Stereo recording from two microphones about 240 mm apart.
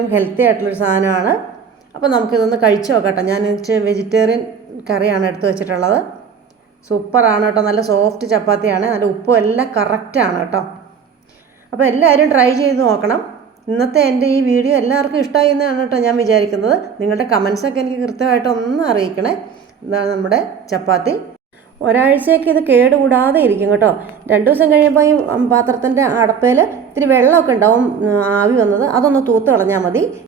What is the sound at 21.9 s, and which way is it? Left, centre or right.
A woman's voice, centre.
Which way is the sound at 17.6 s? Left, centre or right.
Right.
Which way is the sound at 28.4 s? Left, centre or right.
Centre.